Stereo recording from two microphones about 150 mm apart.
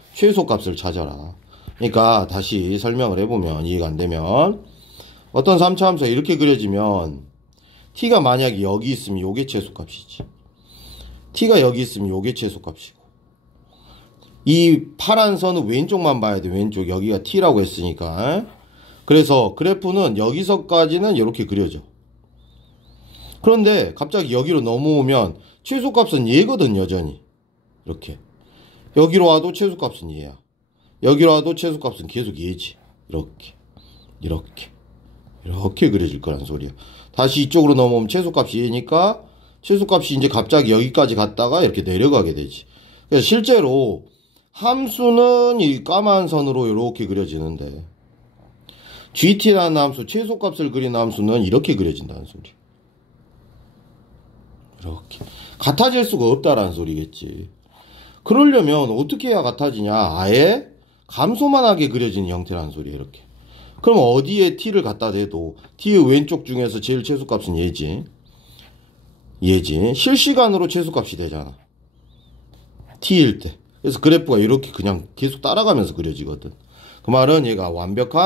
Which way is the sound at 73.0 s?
50° right (ahead or behind).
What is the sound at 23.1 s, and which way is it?
Speech, 40° right (ahead or behind).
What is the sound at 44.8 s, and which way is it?
Speech, 35° right (ahead or behind).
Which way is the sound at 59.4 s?
50° right (ahead or behind).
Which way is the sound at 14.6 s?
50° right (ahead or behind).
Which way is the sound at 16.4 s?
40° right (ahead or behind).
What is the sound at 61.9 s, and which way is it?
A man's voice, 40° right (ahead or behind).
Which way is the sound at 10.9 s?
50° right (ahead or behind).